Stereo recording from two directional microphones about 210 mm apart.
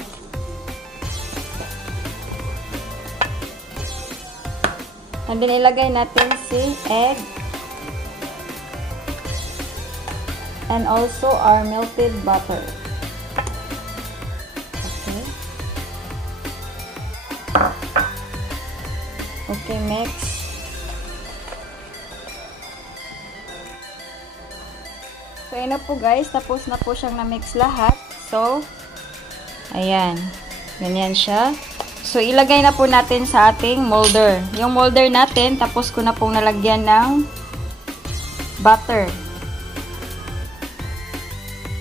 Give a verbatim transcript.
And then ilagay natin si egg. And also our melted butter. Okay. Okay, mix. So, yun na po guys. Tapos na po siyang na-mix lahat. So, ayan. Ganyan siya. So, ilagay na po natin sa ating molder. Yung molder natin, tapos ko na pong nalagyan ng butter.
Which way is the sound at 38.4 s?
5° left (ahead or behind).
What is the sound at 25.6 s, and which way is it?
Speech, 10° left (ahead or behind).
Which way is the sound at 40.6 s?
Centre (ahead or behind).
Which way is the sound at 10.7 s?
20° right (ahead or behind).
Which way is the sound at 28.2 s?
Centre (ahead or behind).